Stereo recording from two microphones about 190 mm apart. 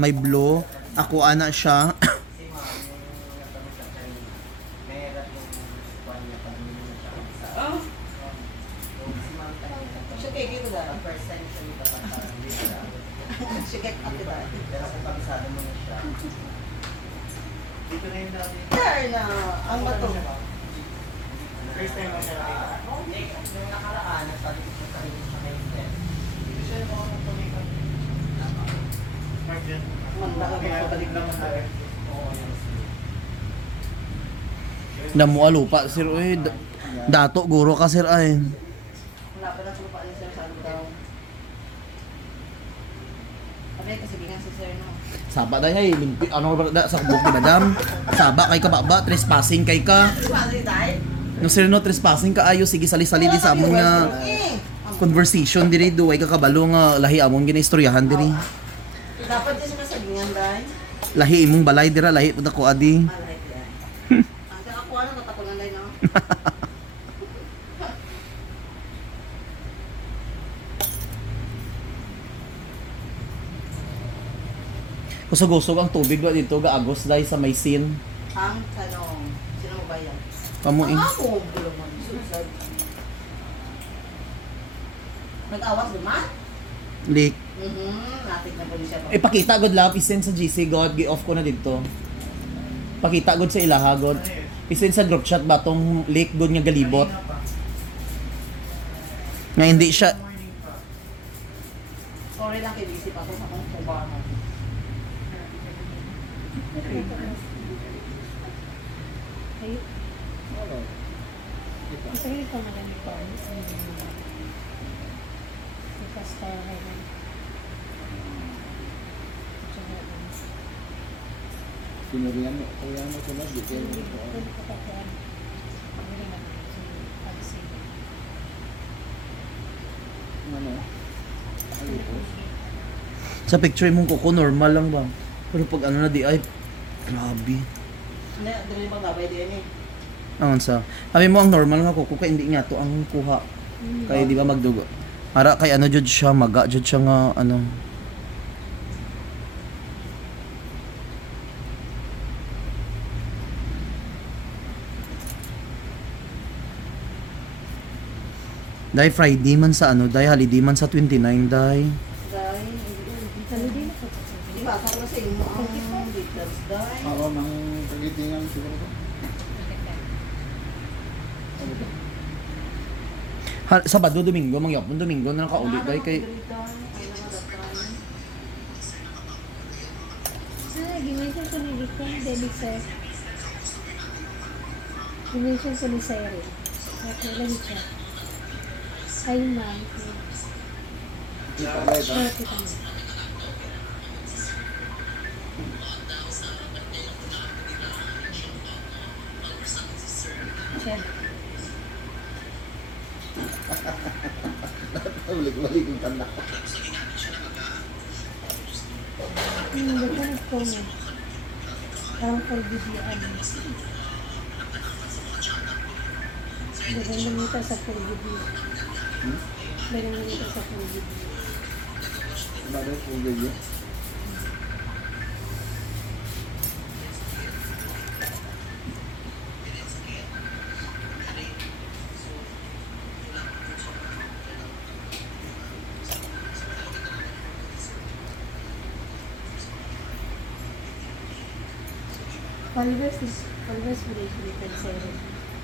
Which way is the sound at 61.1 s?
70° right (ahead or behind).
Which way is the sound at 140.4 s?
65° right (ahead or behind).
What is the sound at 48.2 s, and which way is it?
Speech, 55° right (ahead or behind).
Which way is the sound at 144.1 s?
50° right (ahead or behind).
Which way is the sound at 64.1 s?
65° right (ahead or behind).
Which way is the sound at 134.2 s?
60° right (ahead or behind).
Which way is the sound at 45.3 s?
45° right (ahead or behind).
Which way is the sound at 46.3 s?
30° right (ahead or behind).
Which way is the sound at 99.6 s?
70° right (ahead or behind).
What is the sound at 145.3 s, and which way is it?
Speech, 60° right (ahead or behind).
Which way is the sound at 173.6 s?
65° right (ahead or behind).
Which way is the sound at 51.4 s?
50° right (ahead or behind).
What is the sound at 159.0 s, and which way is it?
Speech, 70° right (ahead or behind).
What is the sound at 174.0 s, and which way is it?
Speech, 40° right (ahead or behind).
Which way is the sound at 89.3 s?
40° right (ahead or behind).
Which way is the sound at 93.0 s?
40° right (ahead or behind).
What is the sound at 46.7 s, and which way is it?
Speech, 45° right (ahead or behind).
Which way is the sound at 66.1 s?
65° right (ahead or behind).